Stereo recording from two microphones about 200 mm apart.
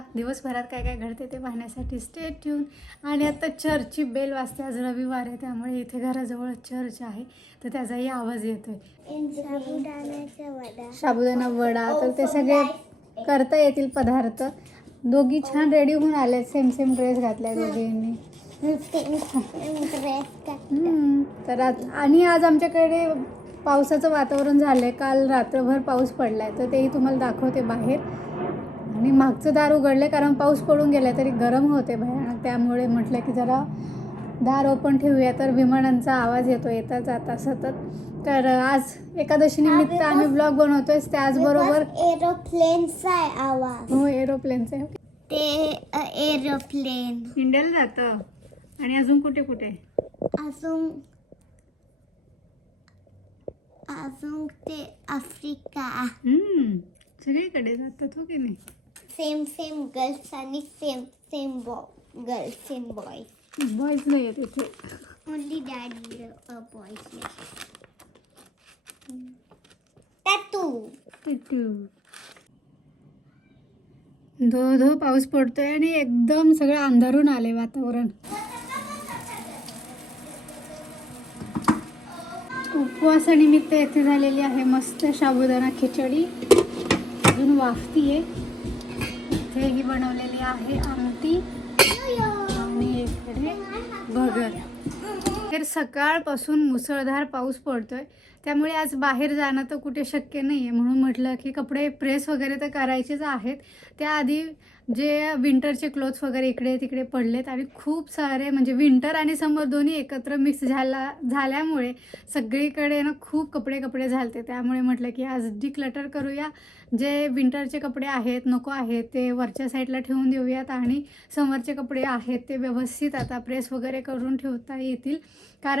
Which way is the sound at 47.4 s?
35° left (ahead or behind).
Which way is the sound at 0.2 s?
5° right (ahead or behind).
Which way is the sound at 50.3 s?
Centre (ahead or behind).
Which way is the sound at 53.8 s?
Centre (ahead or behind).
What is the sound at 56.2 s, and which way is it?
A woman's voice, 35° left (ahead or behind).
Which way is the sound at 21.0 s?
5° right (ahead or behind).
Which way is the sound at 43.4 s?
Centre (ahead or behind).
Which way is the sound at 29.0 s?
5° right (ahead or behind).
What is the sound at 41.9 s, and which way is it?
A child's voice, centre (ahead or behind).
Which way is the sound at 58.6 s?
Centre (ahead or behind).